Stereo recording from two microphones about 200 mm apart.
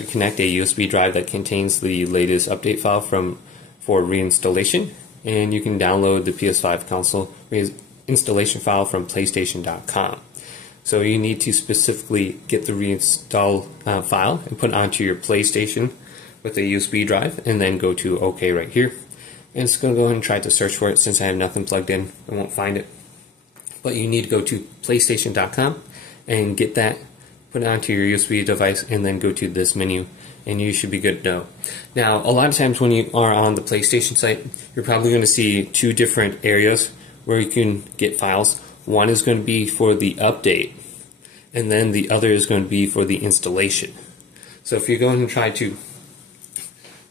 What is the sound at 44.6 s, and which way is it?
Speech, 55° left (ahead or behind).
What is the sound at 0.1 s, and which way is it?
Speech, 35° left (ahead or behind).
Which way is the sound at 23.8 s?
50° left (ahead or behind).